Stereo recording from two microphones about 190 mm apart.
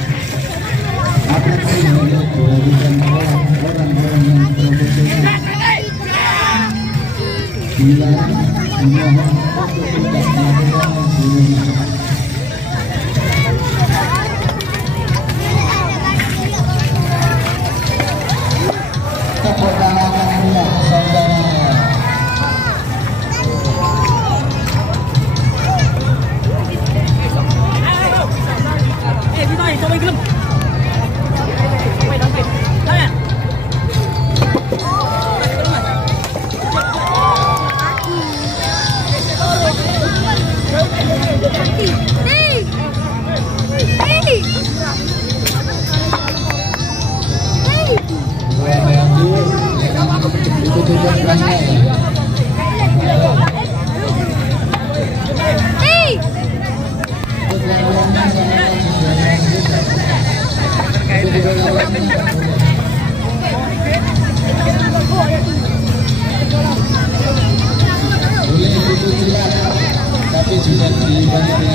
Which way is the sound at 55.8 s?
Centre (ahead or behind).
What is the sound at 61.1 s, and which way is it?
Vehicle, 65° right (ahead or behind).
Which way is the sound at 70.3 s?
70° right (ahead or behind).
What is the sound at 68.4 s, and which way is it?
Vehicle, 70° right (ahead or behind).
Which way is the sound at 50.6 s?
30° right (ahead or behind).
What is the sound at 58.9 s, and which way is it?
Vehicle, 60° right (ahead or behind).